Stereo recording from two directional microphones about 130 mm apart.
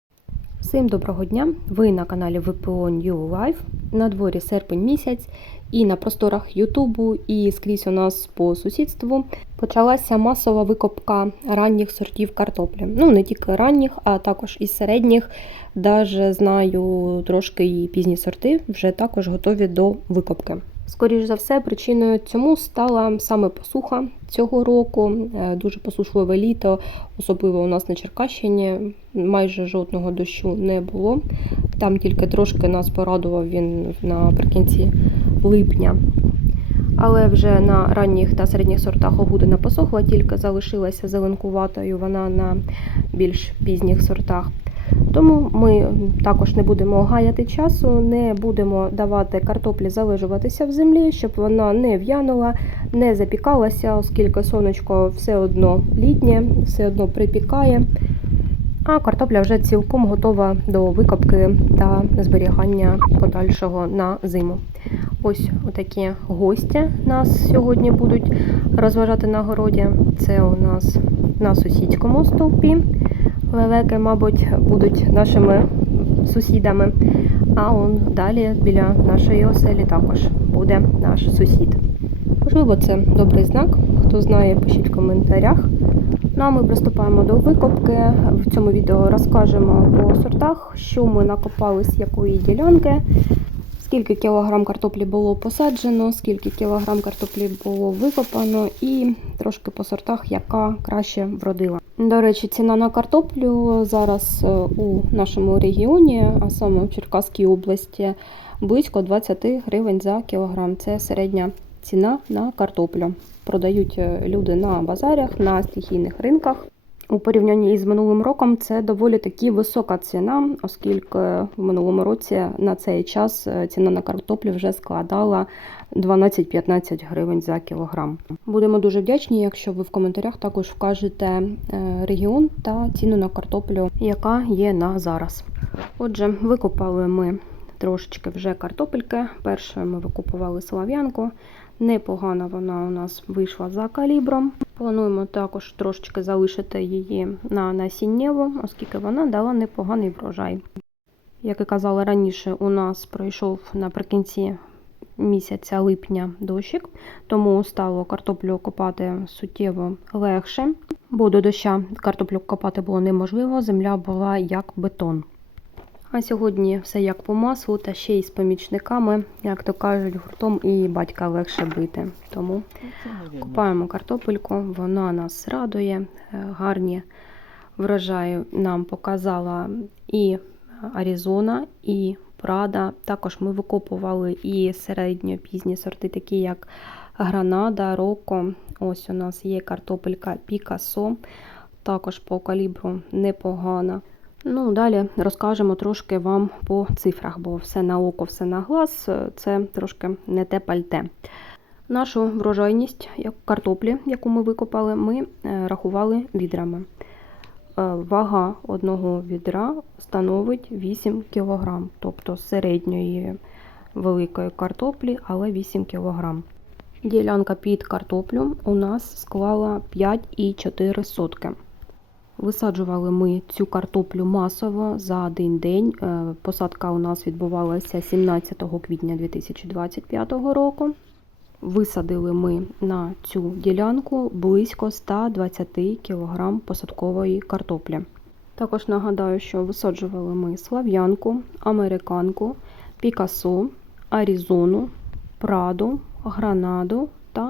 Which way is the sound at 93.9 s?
30° right (ahead or behind).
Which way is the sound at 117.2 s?
10° right (ahead or behind).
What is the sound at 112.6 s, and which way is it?
Speech, 50° right (ahead or behind).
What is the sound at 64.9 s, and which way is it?
Speech, centre (ahead or behind).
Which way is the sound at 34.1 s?
50° right (ahead or behind).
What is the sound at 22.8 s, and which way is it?
Speech, 40° right (ahead or behind).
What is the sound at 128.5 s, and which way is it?
Speech, 25° right (ahead or behind).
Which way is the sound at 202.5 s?
5° left (ahead or behind).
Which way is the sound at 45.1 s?
20° right (ahead or behind).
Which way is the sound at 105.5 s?
40° right (ahead or behind).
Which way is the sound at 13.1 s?
55° right (ahead or behind).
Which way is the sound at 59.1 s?
20° right (ahead or behind).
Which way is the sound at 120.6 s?
25° right (ahead or behind).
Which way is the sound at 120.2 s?
35° right (ahead or behind).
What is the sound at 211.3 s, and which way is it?
Speech, 25° left (ahead or behind).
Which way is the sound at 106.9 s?
40° right (ahead or behind).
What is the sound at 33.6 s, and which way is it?
Speech, 75° right (ahead or behind).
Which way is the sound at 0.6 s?
20° right (ahead or behind).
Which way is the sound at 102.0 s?
30° right (ahead or behind).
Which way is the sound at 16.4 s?
70° right (ahead or behind).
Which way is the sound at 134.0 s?
Centre (ahead or behind).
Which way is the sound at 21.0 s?
15° right (ahead or behind).